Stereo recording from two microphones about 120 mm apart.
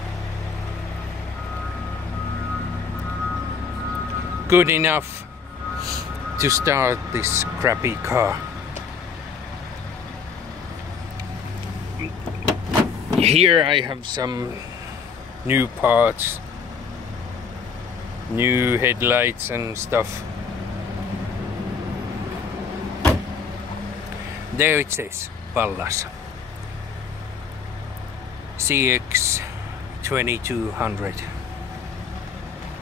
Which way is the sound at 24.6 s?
20° right (ahead or behind).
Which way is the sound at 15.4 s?
15° right (ahead or behind).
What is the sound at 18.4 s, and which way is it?
Speech, 20° right (ahead or behind).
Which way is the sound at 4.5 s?
20° right (ahead or behind).